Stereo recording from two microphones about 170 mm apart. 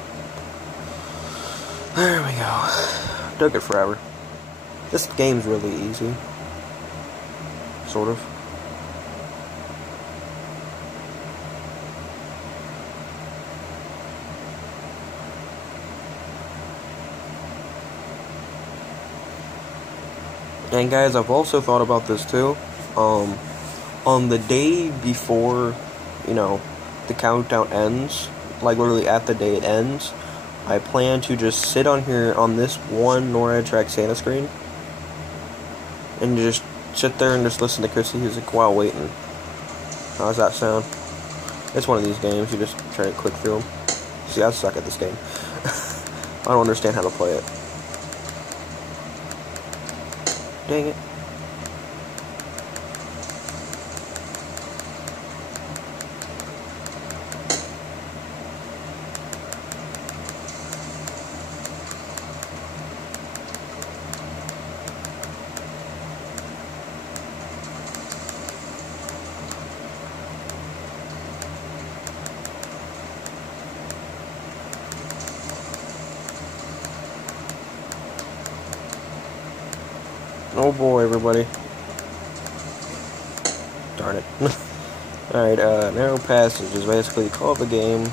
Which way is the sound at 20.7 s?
10° right (ahead or behind).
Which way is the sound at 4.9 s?
15° right (ahead or behind).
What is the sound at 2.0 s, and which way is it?
Speech, 10° right (ahead or behind).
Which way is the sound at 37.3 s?
10° right (ahead or behind).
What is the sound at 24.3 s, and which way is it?
Speech, 40° right (ahead or behind).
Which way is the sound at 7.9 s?
10° right (ahead or behind).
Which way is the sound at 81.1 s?
10° right (ahead or behind).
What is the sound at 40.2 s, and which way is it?
Speech, 10° right (ahead or behind).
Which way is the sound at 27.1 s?
10° right (ahead or behind).